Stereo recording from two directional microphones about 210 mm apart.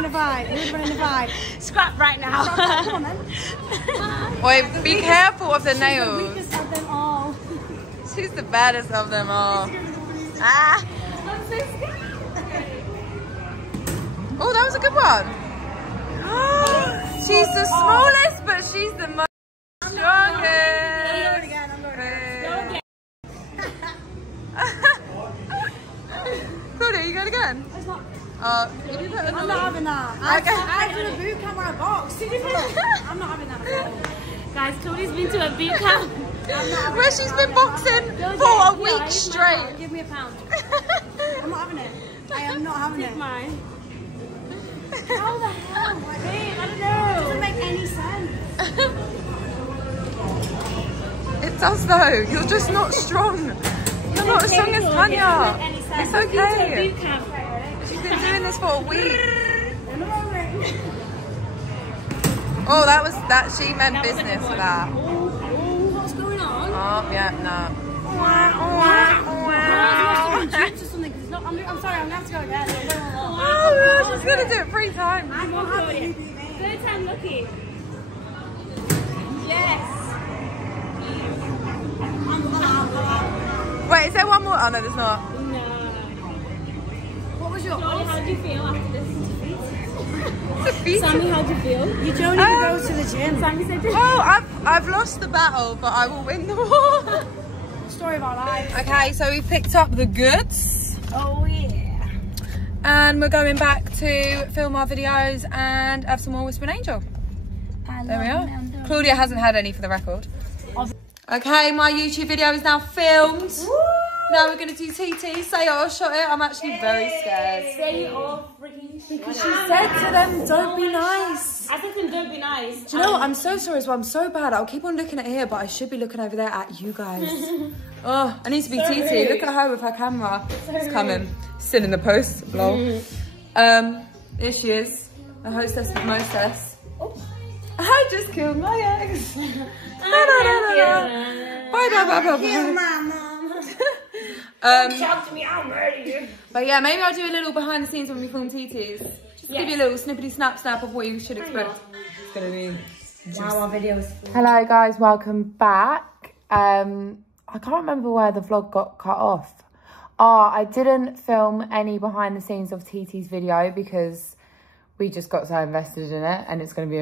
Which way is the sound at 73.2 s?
10° right (ahead or behind).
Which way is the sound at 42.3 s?
20° right (ahead or behind).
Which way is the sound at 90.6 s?
5° right (ahead or behind).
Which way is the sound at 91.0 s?
20° left (ahead or behind).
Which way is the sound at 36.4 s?
20° right (ahead or behind).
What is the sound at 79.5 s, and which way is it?
Speech, 25° left (ahead or behind).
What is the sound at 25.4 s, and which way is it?
Music, 10° right (ahead or behind).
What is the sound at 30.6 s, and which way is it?
A woman's voice, 5° right (ahead or behind).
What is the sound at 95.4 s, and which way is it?
A woman's voice, 20° right (ahead or behind).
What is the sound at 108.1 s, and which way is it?
Speech, 5° right (ahead or behind).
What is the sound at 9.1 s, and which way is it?
A woman's voice, 20° right (ahead or behind).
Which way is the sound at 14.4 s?
15° right (ahead or behind).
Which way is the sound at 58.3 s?
10° right (ahead or behind).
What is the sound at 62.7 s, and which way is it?
Speech, 15° right (ahead or behind).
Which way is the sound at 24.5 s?
15° right (ahead or behind).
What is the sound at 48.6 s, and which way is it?
Chuckle, 25° right (ahead or behind).